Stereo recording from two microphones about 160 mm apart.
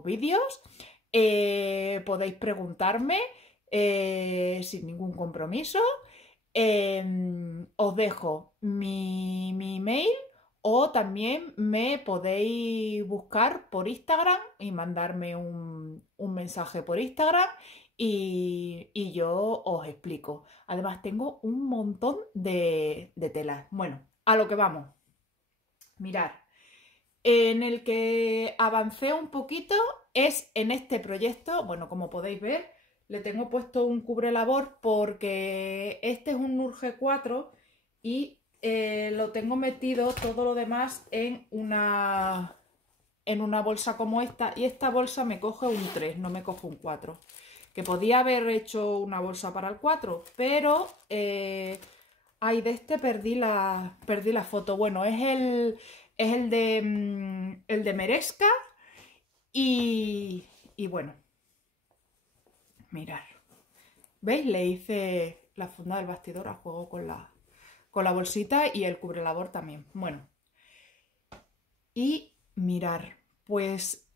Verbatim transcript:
vídeos. Eh, podéis preguntarme eh, sin ningún compromiso. Eh, os dejo mi, mi email, o también me podéis buscar por Instagram y mandarme un, un mensaje por Instagram y, y yo os explico. Además tengo un montón de, de telas. Bueno, a lo que vamos. Mirad, en el que avancé un poquito es en este proyecto. Bueno, como podéis ver, le tengo puesto un cubrelabor porque este es un Nur G cuatro y eh, lo tengo metido todo lo demás en una, en una bolsa como esta, y esta bolsa me coge un tres, no me coge un cuatro. Que podía haber hecho una bolsa para el cuatro, pero eh, ay, de este perdí la, perdí la foto. Bueno, es el, es el de, el de Meresca y, y bueno. Mirad, ¿veis? Le hice la funda del bastidor a juego con la, con la bolsita y el cubrelabor también. Bueno, y mirar, pues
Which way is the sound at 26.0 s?
50° left (ahead or behind).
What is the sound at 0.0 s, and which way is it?
Speech, 40° left (ahead or behind).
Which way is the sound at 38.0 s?
50° left (ahead or behind).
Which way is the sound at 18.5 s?
40° left (ahead or behind).